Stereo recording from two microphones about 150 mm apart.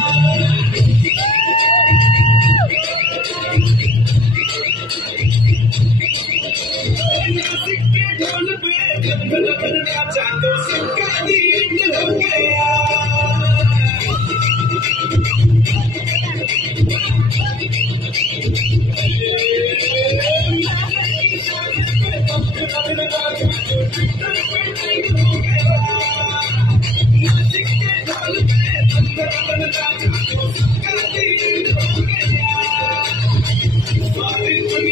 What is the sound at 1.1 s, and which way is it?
Music, 30° left (ahead or behind).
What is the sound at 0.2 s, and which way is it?
Music, 30° right (ahead or behind).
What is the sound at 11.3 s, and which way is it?
Music, 25° right (ahead or behind).